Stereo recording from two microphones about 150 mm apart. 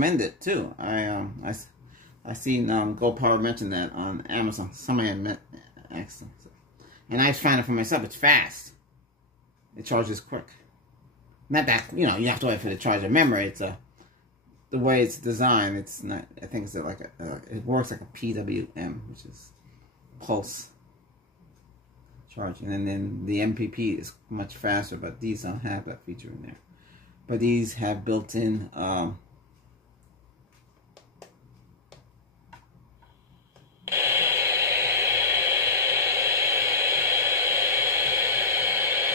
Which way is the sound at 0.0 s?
65° right (ahead or behind).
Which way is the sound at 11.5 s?
65° right (ahead or behind).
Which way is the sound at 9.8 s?
75° right (ahead or behind).